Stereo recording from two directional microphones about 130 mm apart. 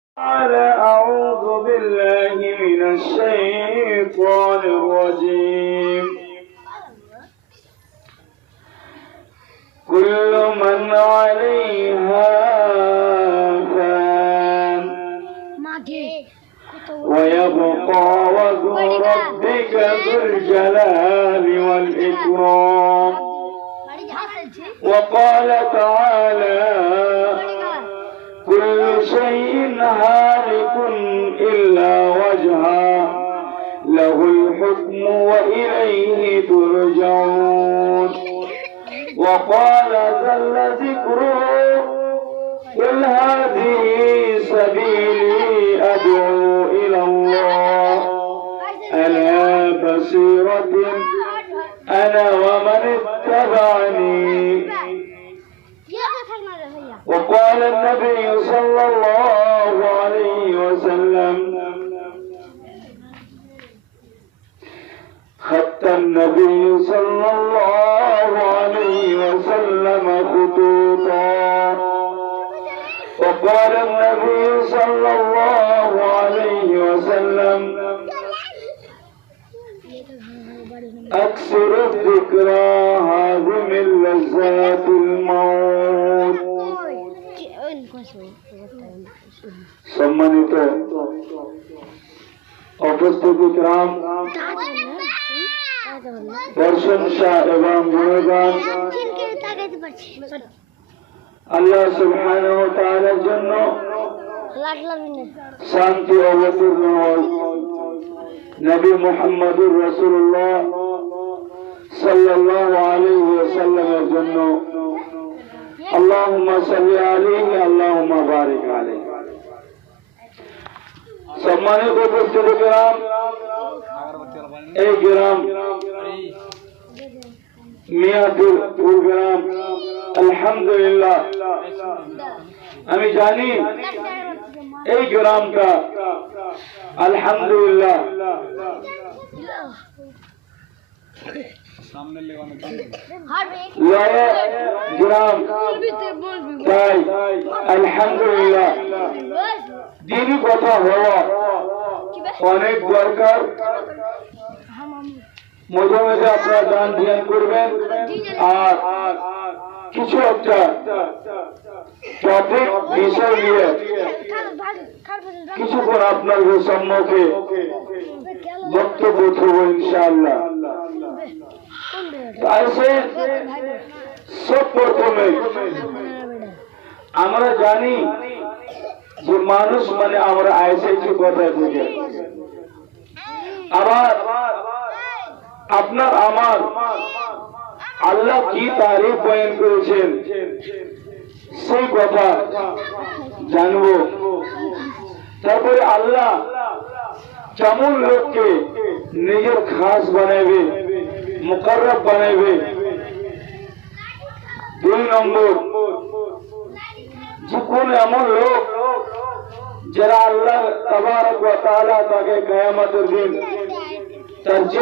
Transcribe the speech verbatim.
أعوذ بالله من الشيطان الرجيم كل من عليها فان ويبقى وجه ربك ذو الجلال والإكرام وقال تعالى كل شيء هالك إلا وجهه له الحكم وإليه ترجعون وقال جل ذكره قل هذه سبيلي أدعو إلى الله على بصيرة أنا ومن اتبعني وقال النبي صلى الله عليه وسلم خط النبي صلى الله عليه وسلم خطوطا وقال النبي صلى الله عليه وسلم أكثر الذكر هاضم اللذات الموت সম্মানিত উপস্থিতি کرام প্রশংসা এবং গুণগান আল্লাহ সুবহানাহু ওয়া তাআলার জন্য শান্তি অবতীর্ণ হোক নবী মুহাম্মদুর রাসূলুল্লাহ সাল্লাল্লাহু আলাইহি ওয়াসাল্লামের জন্য اللهم صل عليه اللهم بارك عليه সম্মানিত উপস্থিতি کرام এই গ্রাম মিয়াদুর গ্রাম আলহামদুলিল্লাহ আমি জানি এই গ্রামটা আলহামদুলিল্লাহ গ্রাম তাই আলহামদুলিল্লাহ দিনই কথা হওয়া অনেক দরকার মাঝে মাঝে আপনারা দান ধ্যান করবেন আর কিছু একটা টপিক বিষয় নিয়ে কিছুক্ষণ আপনাদের সম্মুখে বক্তব্য দেব ইনশাআল্লাহ সব প্রথমে আমরা জানি যে মানুষ মানে আমরা আইসেছি কোথায় থেকে আবার আপনার আমার আল্লাহ কি তারিফ বয়ান করেছেন সেই কথা জানবো তারপরে আল্লাহ কেমন লোককে নিজের খাস বানাবে মুকাররব বানাবে দুই নম্বর যে কোন এমন লোক যারা আল্লাহ তাবারক ওয়া তাআলা তাকে কিয়ামতের দিন তার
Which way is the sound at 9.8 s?
30° right (ahead or behind).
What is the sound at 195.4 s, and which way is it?
A man's voice, 30° right (ahead or behind).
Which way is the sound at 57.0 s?
30° right (ahead or behind).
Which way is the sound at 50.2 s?
30° right (ahead or behind).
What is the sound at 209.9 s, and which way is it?
A man's voice, 25° right (ahead or behind).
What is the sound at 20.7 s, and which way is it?
A man's voice, 25° right (ahead or behind).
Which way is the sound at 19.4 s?
25° right (ahead or behind).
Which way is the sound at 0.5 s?
35° right (ahead or behind).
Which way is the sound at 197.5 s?
30° right (ahead or behind).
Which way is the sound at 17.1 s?
35° right (ahead or behind).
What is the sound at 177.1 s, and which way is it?
A man's voice, 30° right (ahead or behind).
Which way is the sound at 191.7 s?
30° right (ahead or behind).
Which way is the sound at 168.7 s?
30° right (ahead or behind).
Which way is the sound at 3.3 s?
30° right (ahead or behind).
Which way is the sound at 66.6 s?
30° right (ahead or behind).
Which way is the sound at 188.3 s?
25° right (ahead or behind).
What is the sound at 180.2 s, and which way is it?
A man's voice, 30° right (ahead or behind).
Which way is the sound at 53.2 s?
30° right (ahead or behind).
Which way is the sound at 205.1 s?
25° right (ahead or behind).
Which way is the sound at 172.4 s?
30° right (ahead or behind).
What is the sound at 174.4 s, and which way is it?
A man's voice, 35° right (ahead or behind).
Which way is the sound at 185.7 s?
30° right (ahead or behind).